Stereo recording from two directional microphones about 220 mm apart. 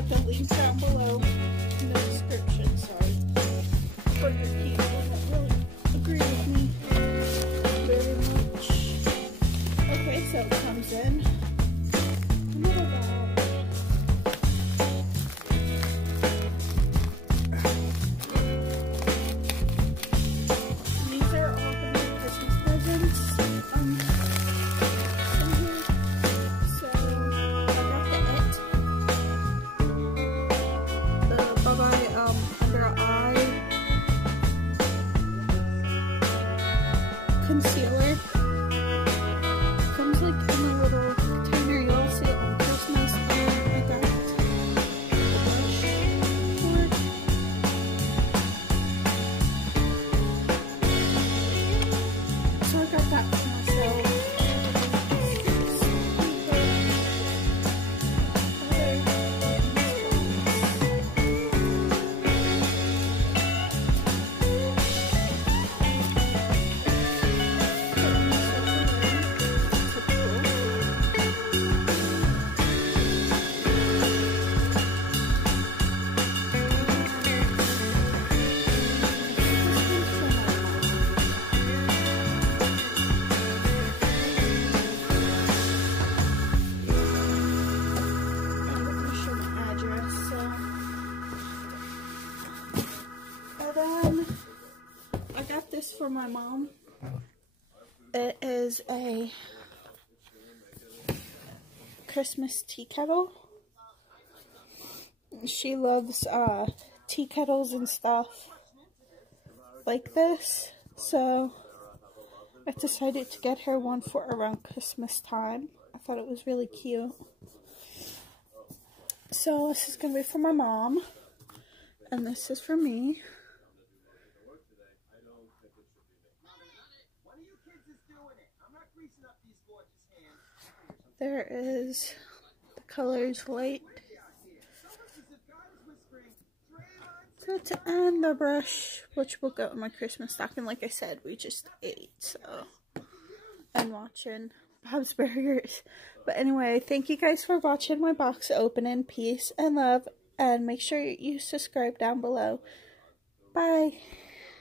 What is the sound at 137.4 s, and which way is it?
Speech, 10° left (ahead or behind).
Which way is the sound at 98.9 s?
20° right (ahead or behind).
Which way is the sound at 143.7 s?
10° right (ahead or behind).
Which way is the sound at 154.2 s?
Centre (ahead or behind).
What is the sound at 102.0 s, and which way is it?
Speech, 20° left (ahead or behind).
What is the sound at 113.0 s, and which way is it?
Speech, 25° left (ahead or behind).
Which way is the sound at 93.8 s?
40° right (ahead or behind).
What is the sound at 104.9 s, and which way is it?
Speech, 25° left (ahead or behind).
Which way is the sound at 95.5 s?
35° right (ahead or behind).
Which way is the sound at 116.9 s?
35° left (ahead or behind).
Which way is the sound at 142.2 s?
Centre (ahead or behind).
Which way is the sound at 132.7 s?
5° left (ahead or behind).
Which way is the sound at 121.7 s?
20° left (ahead or behind).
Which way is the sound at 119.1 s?
35° left (ahead or behind).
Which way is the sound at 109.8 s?
30° left (ahead or behind).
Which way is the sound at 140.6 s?
10° right (ahead or behind).